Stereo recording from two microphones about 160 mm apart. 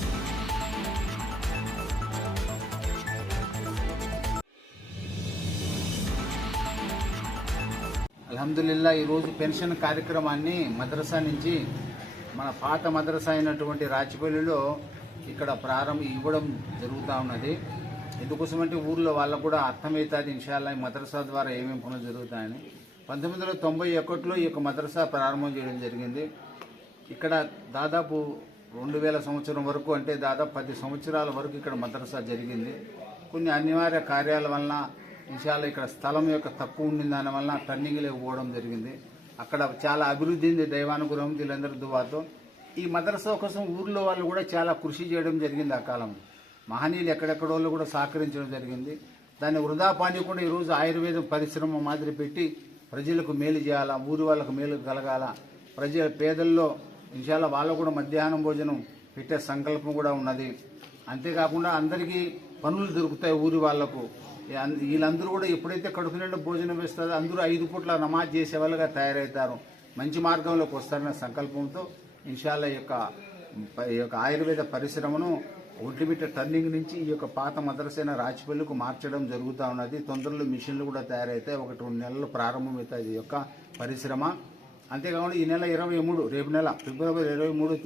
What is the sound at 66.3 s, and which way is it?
A man's voice, 10° right (ahead or behind).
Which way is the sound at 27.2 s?
15° right (ahead or behind).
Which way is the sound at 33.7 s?
15° right (ahead or behind).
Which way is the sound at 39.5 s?
15° right (ahead or behind).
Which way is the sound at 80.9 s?
20° right (ahead or behind).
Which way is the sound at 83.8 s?
15° right (ahead or behind).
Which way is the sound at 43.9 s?
10° right (ahead or behind).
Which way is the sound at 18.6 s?
15° right (ahead or behind).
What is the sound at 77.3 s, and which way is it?
A man's voice, 15° right (ahead or behind).